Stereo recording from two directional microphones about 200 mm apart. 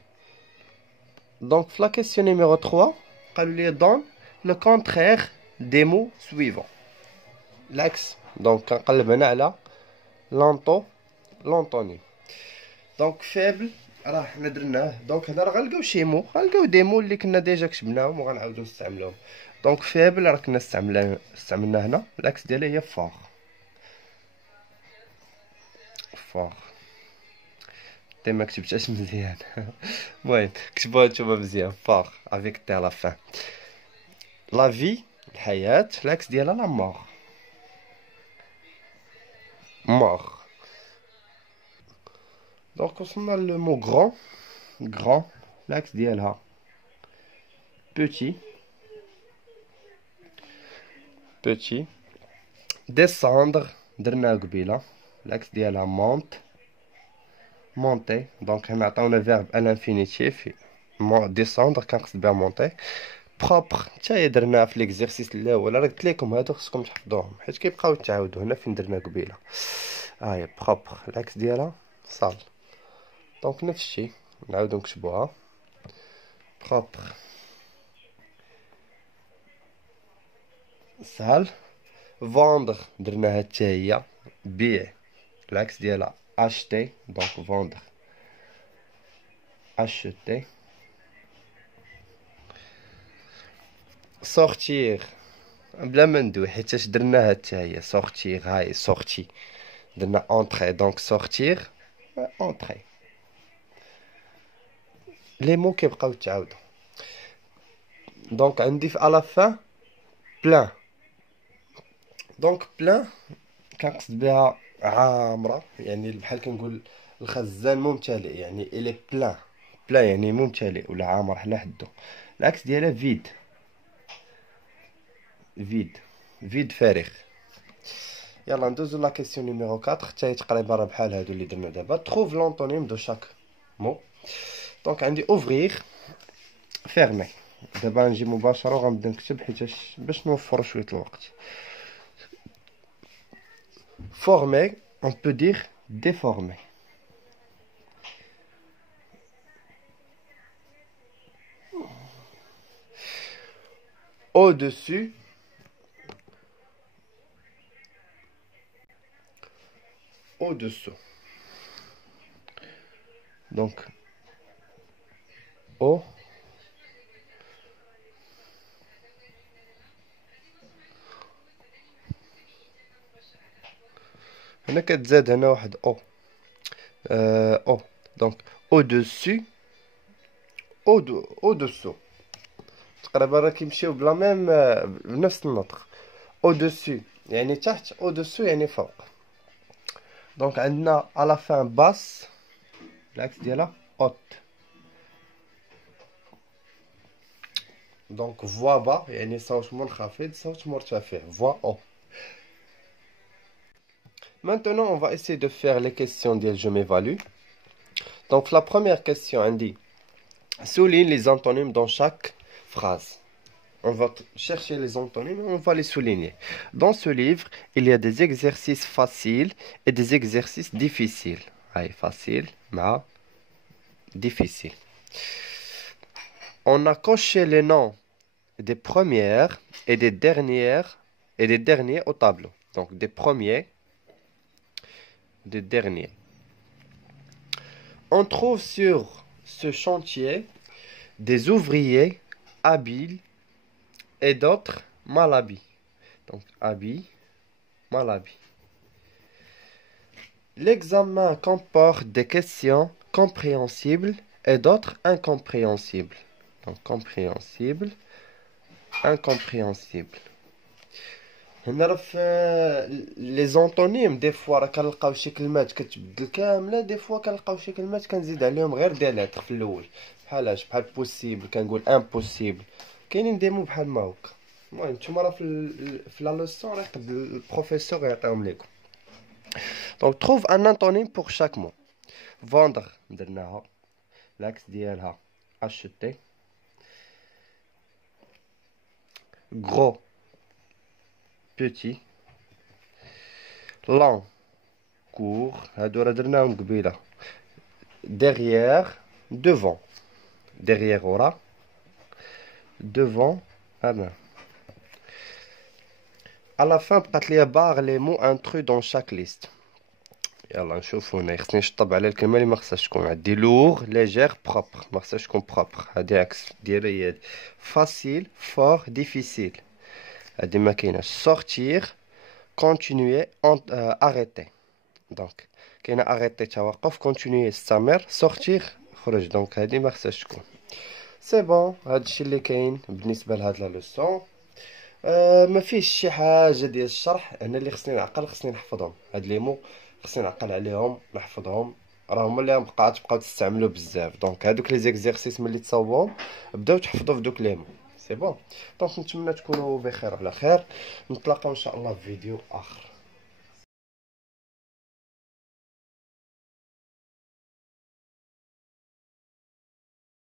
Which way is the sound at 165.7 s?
25° right (ahead or behind).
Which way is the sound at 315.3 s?
55° right (ahead or behind).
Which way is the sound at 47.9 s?
35° right (ahead or behind).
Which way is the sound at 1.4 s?
25° right (ahead or behind).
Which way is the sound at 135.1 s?
25° right (ahead or behind).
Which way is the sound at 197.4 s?
55° right (ahead or behind).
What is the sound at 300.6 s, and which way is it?
Speech, 55° right (ahead or behind).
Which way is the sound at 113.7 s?
40° right (ahead or behind).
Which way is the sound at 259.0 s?
55° right (ahead or behind).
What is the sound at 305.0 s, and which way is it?
Sniff, 55° right (ahead or behind).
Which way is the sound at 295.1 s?
50° right (ahead or behind).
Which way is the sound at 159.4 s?
25° right (ahead or behind).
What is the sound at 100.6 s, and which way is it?
Speech, 50° right (ahead or behind).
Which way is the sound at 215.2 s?
45° right (ahead or behind).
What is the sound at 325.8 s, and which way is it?
Speech, 50° right (ahead or behind).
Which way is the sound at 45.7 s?
45° right (ahead or behind).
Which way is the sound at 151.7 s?
35° right (ahead or behind).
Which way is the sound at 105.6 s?
30° right (ahead or behind).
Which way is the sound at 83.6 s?
55° right (ahead or behind).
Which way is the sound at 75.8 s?
20° right (ahead or behind).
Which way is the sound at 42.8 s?
30° right (ahead or behind).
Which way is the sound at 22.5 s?
45° right (ahead or behind).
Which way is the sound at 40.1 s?
25° right (ahead or behind).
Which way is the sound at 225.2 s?
50° right (ahead or behind).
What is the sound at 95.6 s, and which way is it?
Speech, 50° right (ahead or behind).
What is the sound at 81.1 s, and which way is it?
Speech, 45° right (ahead or behind).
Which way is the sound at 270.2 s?
25° right (ahead or behind).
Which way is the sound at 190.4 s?
Centre (ahead or behind).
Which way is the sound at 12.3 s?
40° right (ahead or behind).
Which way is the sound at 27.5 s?
50° right (ahead or behind).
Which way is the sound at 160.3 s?
40° right (ahead or behind).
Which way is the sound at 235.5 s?
55° right (ahead or behind).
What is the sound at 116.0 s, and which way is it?
Speech, 30° right (ahead or behind).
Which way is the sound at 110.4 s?
20° right (ahead or behind).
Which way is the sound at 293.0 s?
50° right (ahead or behind).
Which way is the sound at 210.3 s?
45° right (ahead or behind).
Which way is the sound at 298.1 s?
20° right (ahead or behind).